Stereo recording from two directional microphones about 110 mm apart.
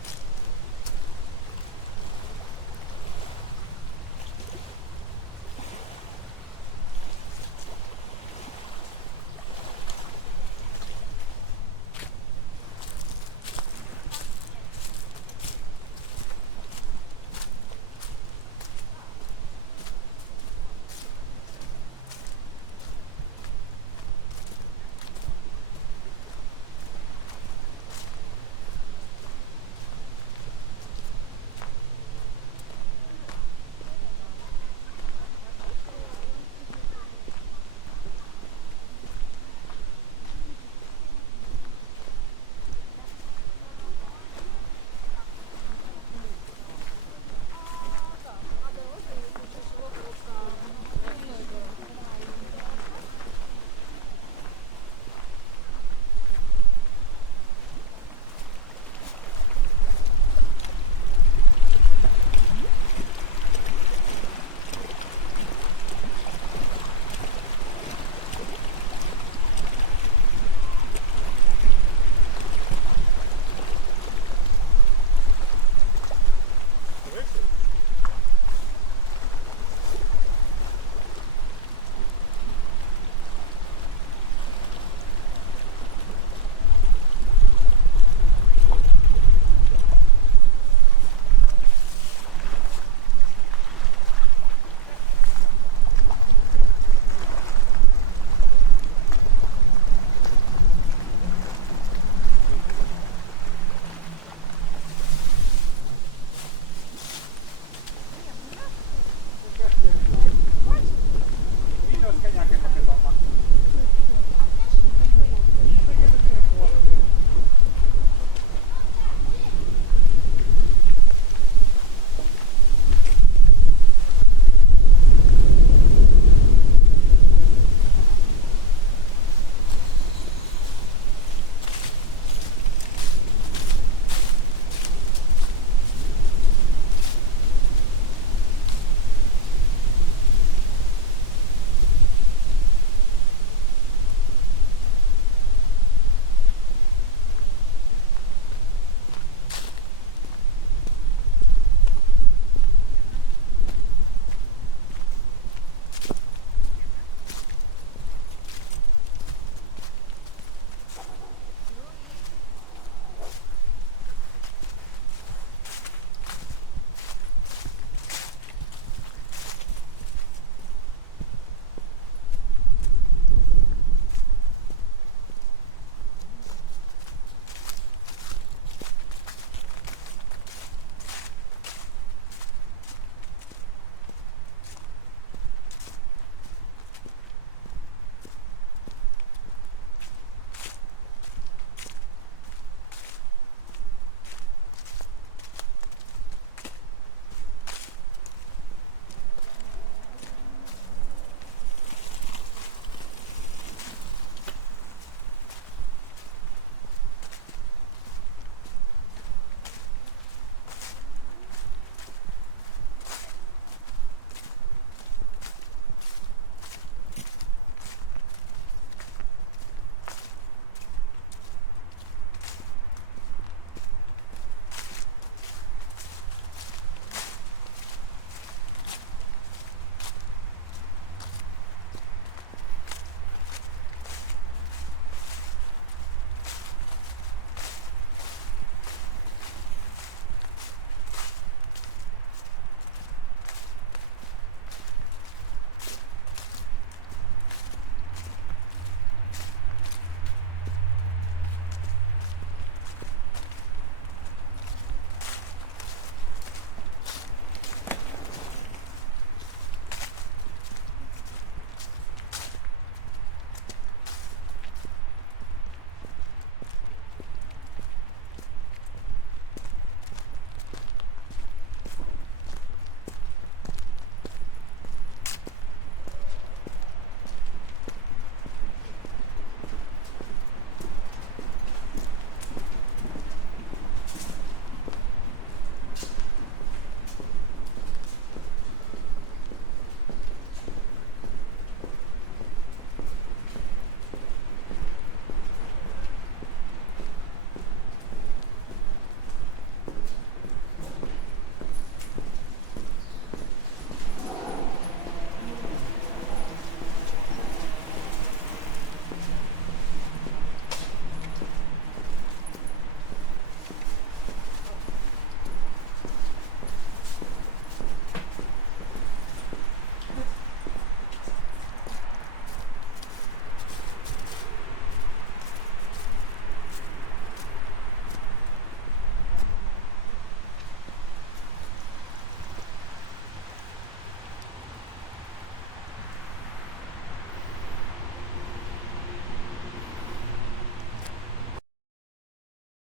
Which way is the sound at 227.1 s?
25° left (ahead or behind).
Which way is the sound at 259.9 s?
30° left (ahead or behind).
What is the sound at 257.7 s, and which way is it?
Walk, 30° left (ahead or behind).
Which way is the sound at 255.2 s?
25° left (ahead or behind).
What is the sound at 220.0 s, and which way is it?
Walk, 25° left (ahead or behind).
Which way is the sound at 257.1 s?
35° left (ahead or behind).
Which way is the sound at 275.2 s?
25° left (ahead or behind).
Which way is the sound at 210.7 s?
25° left (ahead or behind).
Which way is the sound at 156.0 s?
40° left (ahead or behind).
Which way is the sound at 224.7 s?
25° left (ahead or behind).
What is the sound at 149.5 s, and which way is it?
Walk, 45° left (ahead or behind).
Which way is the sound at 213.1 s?
25° left (ahead or behind).